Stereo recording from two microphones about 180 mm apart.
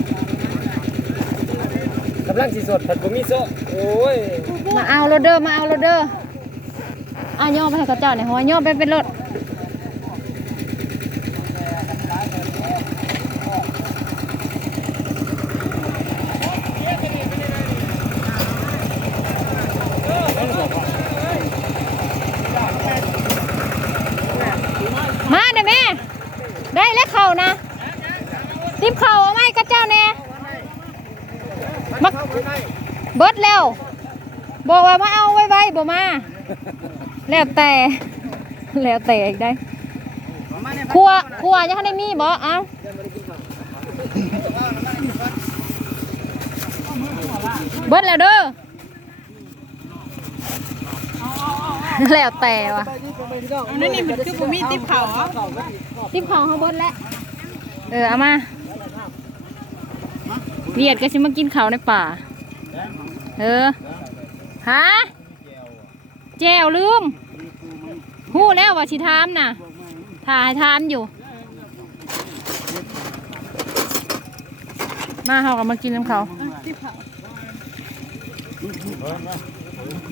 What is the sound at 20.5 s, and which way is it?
Vehicle, 50° left (ahead or behind).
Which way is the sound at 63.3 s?
25° right (ahead or behind).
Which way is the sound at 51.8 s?
15° right (ahead or behind).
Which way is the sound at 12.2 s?
70° right (ahead or behind).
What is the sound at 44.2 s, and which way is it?
Vehicle, 70° right (ahead or behind).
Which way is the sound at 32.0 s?
5° right (ahead or behind).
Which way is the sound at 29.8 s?
10° right (ahead or behind).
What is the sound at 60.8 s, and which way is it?
Speech, 35° right (ahead or behind).